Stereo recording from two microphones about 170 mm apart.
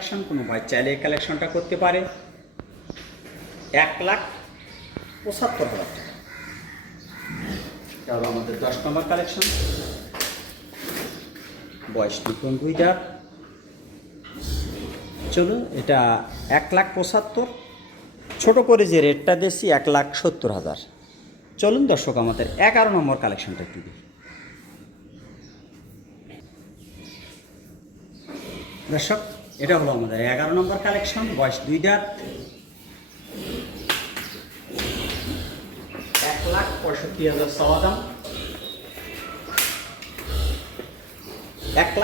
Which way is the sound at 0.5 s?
90° left.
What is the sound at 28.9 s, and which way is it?
Speech, 90° left.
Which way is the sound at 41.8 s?
75° left (ahead or behind).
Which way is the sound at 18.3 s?
65° left (ahead or behind).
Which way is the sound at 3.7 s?
70° left (ahead or behind).